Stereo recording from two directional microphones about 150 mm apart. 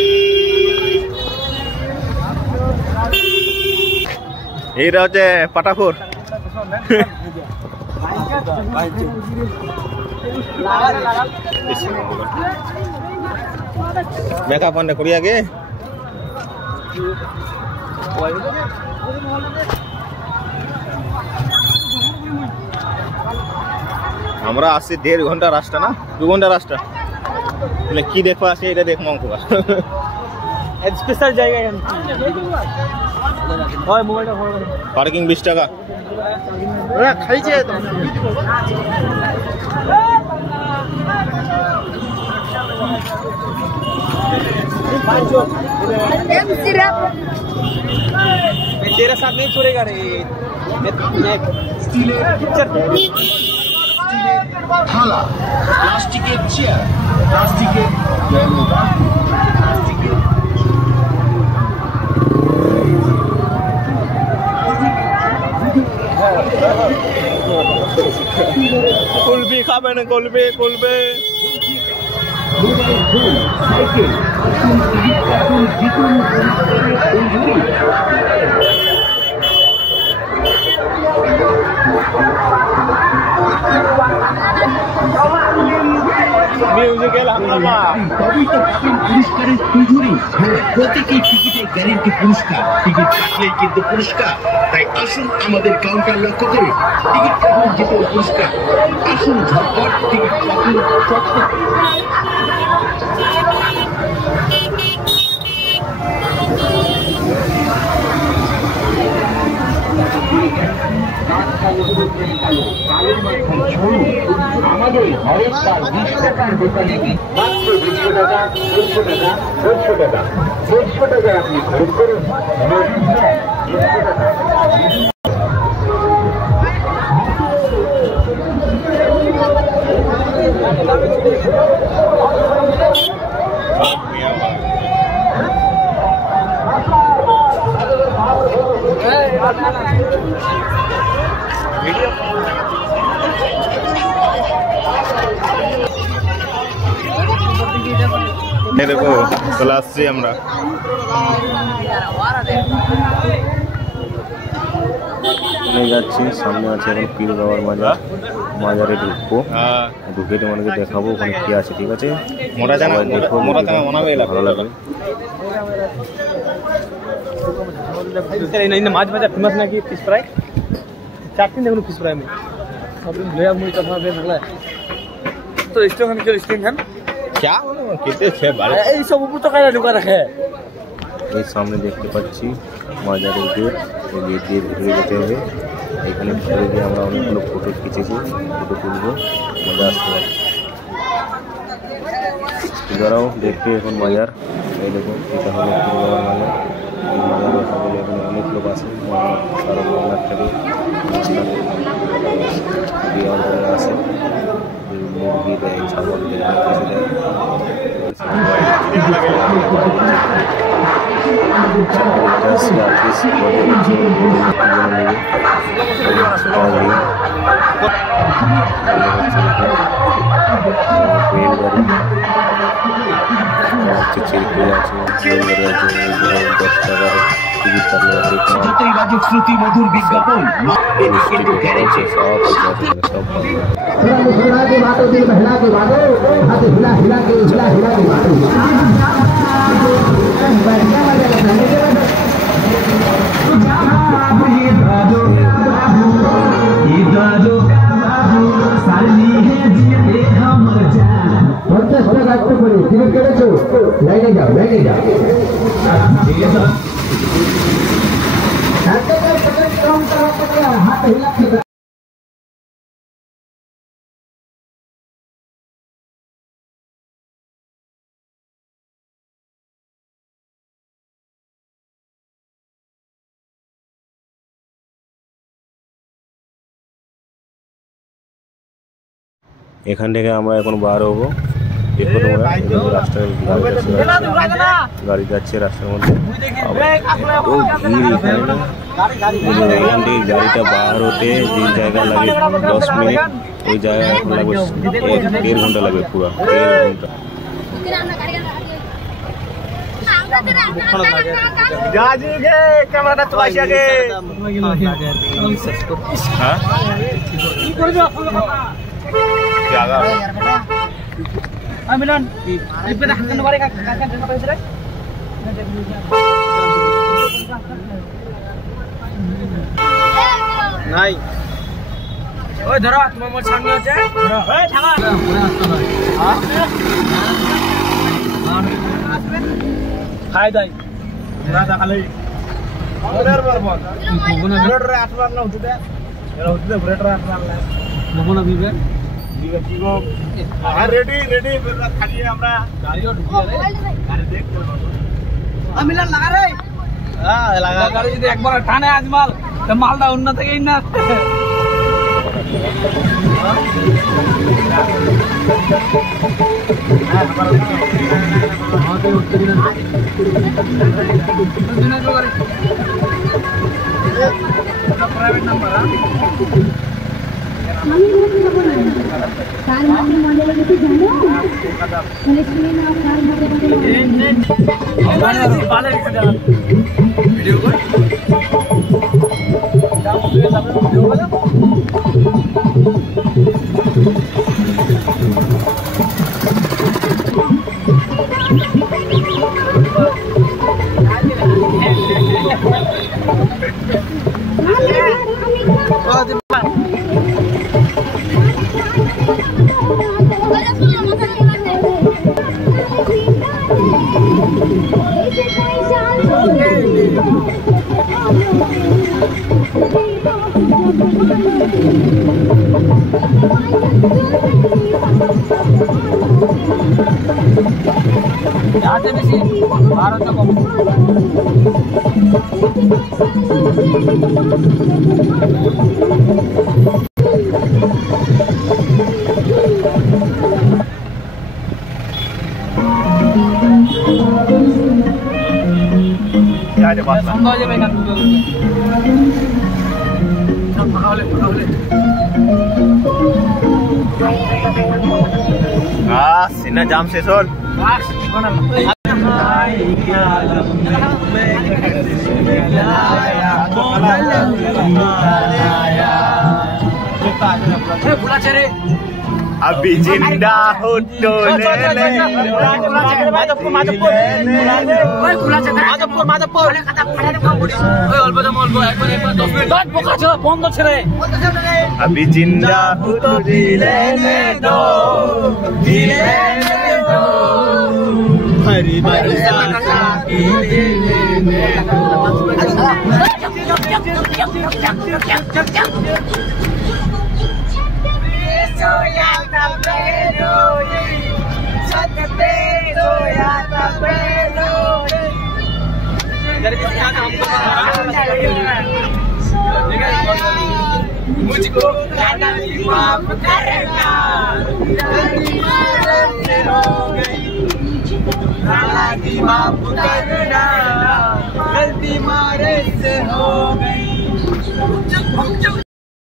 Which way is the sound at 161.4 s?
25° left (ahead or behind).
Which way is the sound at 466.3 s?
15° right (ahead or behind).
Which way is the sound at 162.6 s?
75° right (ahead or behind).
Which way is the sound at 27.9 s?
35° right (ahead or behind).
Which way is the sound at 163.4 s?
50° right (ahead or behind).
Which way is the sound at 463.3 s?
15° right (ahead or behind).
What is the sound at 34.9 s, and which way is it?
Speech, 40° right (ahead or behind).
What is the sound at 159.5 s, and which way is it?
Speech, 45° right (ahead or behind).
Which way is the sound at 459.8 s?
Centre (ahead or behind).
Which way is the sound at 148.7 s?
5° right (ahead or behind).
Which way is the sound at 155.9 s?
30° left (ahead or behind).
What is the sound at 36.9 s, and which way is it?
A man's voice, 10° right (ahead or behind).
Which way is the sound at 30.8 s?
20° right (ahead or behind).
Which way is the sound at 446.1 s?
Centre (ahead or behind).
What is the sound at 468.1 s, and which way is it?
Speech, centre (ahead or behind).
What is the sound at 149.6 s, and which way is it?
Speech, 45° right (ahead or behind).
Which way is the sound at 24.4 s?
25° right (ahead or behind).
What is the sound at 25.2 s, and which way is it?
Speech, 35° right (ahead or behind).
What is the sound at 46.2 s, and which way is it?
Speech, 20° right (ahead or behind).